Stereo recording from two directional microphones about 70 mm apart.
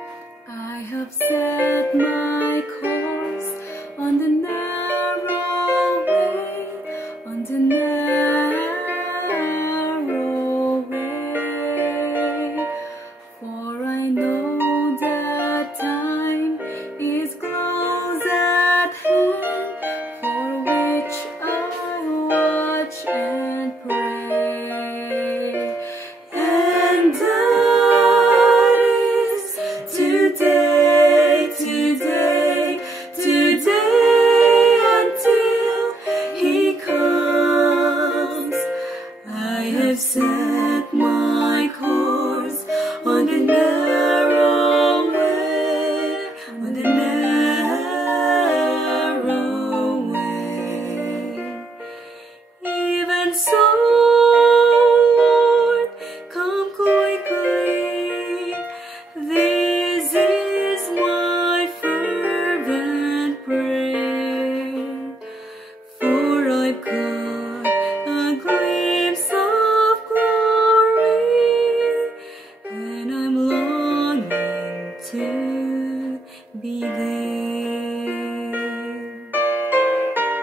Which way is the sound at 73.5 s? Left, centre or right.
Left.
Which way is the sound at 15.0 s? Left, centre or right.
Left.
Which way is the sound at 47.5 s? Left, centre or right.
Centre.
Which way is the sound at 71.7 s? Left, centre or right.
Centre.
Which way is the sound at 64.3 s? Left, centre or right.
Centre.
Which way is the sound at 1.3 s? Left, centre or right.
Left.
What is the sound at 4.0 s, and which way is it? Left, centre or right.
Music, left.